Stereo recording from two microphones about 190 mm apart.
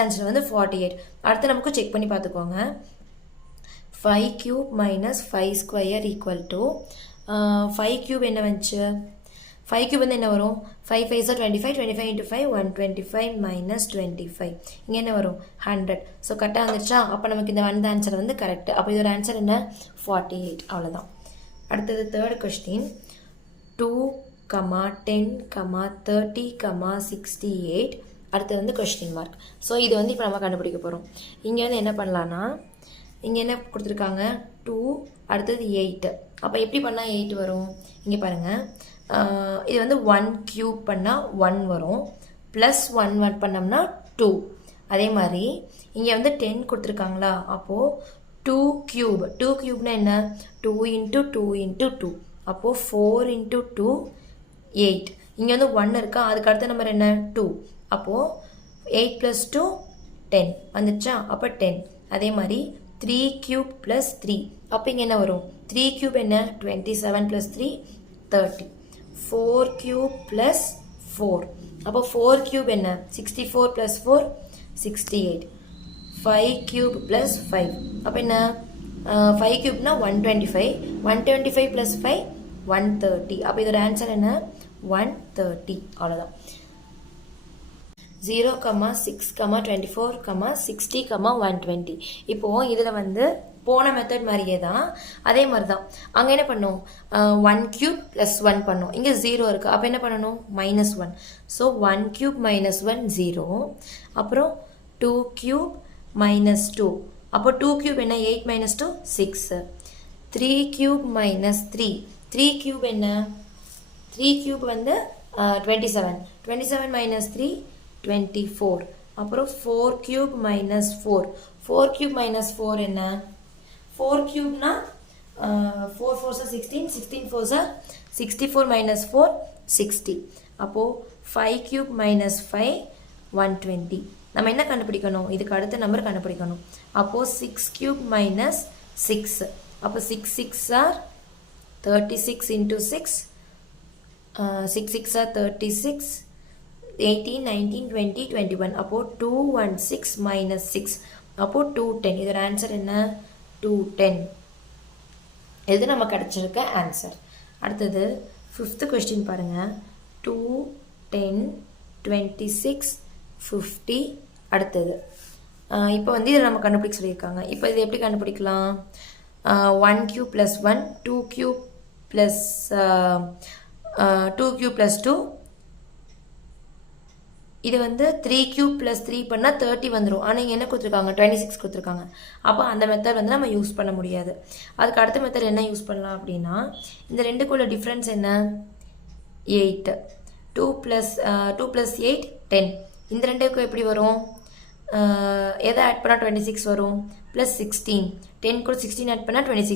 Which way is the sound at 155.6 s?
50° left (ahead or behind).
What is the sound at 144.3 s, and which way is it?
A woman's voice, 40° left (ahead or behind).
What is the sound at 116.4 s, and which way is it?
Speech, 45° left (ahead or behind).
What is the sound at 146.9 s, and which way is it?
A woman's voice, 40° left (ahead or behind).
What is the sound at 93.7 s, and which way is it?
A woman's voice, 45° left (ahead or behind).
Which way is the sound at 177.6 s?
50° left (ahead or behind).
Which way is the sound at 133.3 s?
60° left (ahead or behind).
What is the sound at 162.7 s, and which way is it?
A woman's voice, 45° left (ahead or behind).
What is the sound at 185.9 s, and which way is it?
Speech, 75° left (ahead or behind).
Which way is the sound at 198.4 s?
55° left (ahead or behind).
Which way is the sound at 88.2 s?
40° left (ahead or behind).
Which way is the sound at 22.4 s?
45° left (ahead or behind).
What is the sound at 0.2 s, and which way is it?
A woman's voice, 45° left (ahead or behind).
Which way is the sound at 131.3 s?
50° left (ahead or behind).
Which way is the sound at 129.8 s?
45° left (ahead or behind).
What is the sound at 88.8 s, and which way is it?
A woman's voice, 40° left (ahead or behind).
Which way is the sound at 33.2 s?
40° left (ahead or behind).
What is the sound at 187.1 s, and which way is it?
A woman's voice, 60° left (ahead or behind).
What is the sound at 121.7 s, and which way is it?
A woman's voice, 40° left (ahead or behind).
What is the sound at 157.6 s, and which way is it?
Speech, 50° left (ahead or behind).